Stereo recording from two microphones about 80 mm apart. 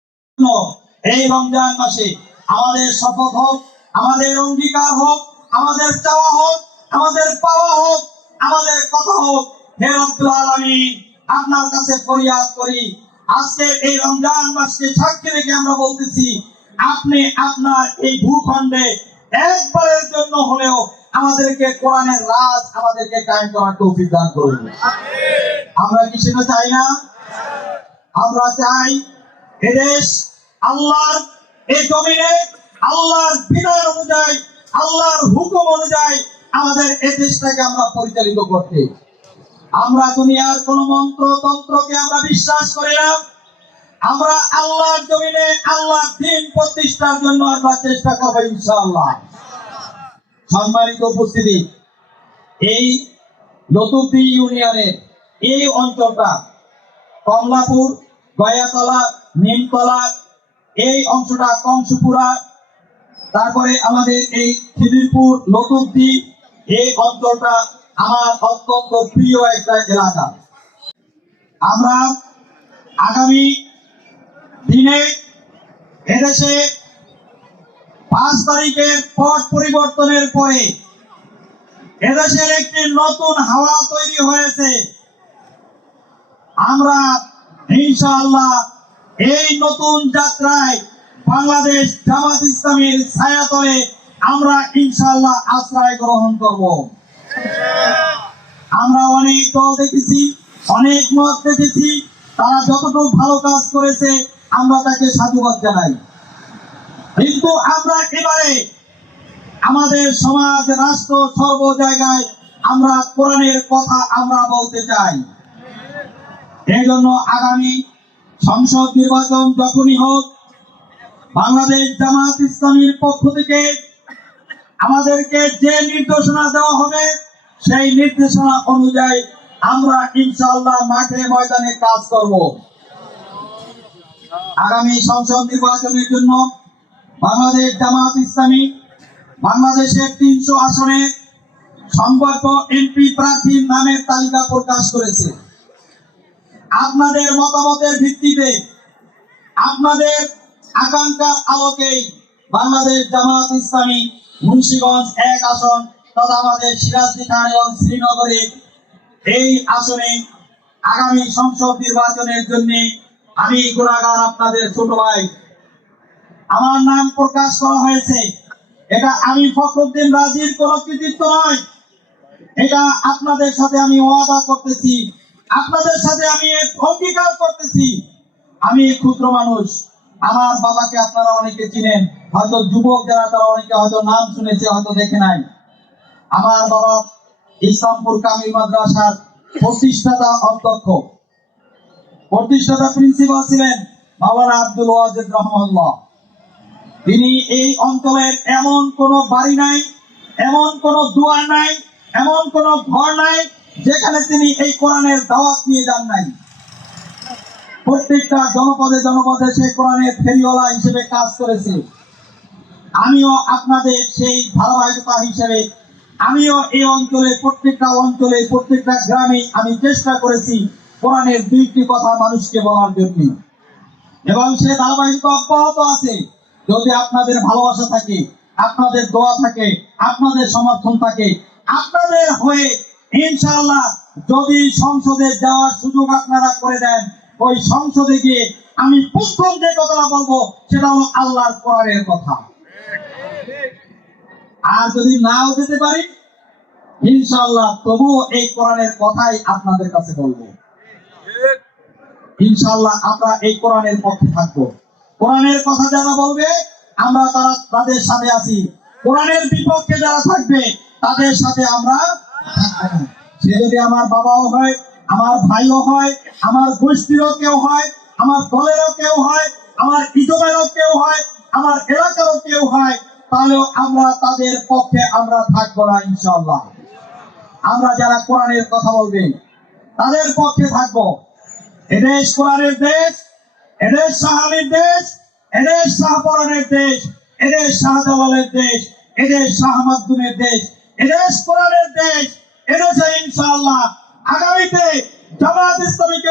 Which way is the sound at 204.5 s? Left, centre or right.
Left.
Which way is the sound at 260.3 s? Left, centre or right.
Left.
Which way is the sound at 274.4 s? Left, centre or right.
Left.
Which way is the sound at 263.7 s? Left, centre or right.
Left.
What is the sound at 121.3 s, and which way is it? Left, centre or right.
A man's voice, left.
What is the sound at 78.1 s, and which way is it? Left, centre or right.
A man's voice, left.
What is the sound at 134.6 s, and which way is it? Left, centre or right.
A man's voice, right.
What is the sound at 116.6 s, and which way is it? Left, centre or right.
A man's voice, left.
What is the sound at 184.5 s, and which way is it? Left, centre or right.
Speech, left.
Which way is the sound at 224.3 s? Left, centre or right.
Left.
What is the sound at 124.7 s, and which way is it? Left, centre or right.
A man's voice, centre.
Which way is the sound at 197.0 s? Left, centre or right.
Left.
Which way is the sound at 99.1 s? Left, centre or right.
Left.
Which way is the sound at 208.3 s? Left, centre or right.
Left.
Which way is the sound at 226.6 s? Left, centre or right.
Left.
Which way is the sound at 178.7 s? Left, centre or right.
Left.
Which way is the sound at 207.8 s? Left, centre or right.
Left.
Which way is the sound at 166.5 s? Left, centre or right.
Left.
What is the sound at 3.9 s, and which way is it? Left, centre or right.
A man's voice, left.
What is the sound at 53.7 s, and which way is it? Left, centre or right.
A man's voice, left.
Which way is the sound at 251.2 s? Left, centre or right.
Right.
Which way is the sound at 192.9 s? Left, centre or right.
Left.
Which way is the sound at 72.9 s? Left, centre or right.
Left.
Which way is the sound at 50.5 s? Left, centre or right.
Left.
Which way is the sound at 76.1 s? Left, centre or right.
Left.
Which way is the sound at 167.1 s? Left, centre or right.
Left.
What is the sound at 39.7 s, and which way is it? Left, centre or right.
Speech, left.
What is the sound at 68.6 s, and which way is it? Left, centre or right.
A man's voice, left.